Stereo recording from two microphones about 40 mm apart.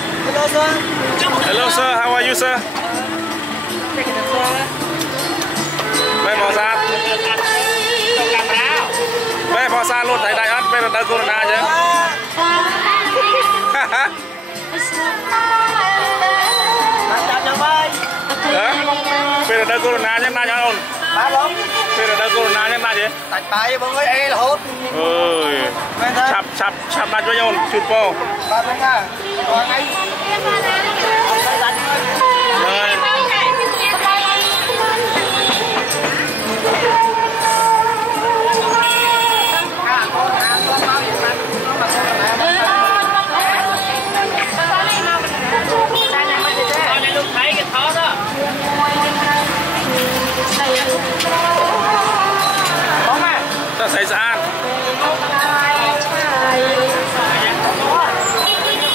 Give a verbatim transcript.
Hello, sir. Hello, sir. How are you, sir? Mấy mò xa. Mấy mò xa luôn tại đại ớt mấy lần đã corona chứ. Bây giờ đã corona nhé na nhau. Ba lắm. Bây giờ đã corona nhé na chứ. Tại bài bọn người e là hốt. Ơi. Chập chập chập na cho nhau chụp po. Ba bên nha. Còn ngay. Rồi. Ta xảy ra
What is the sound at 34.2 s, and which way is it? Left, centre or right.
Music, right.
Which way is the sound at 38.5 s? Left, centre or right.
Right.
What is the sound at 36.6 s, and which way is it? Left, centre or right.
Vehicle, right.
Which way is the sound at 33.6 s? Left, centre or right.
Right.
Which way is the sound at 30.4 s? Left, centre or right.
Centre.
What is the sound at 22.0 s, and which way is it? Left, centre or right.
Music, centre.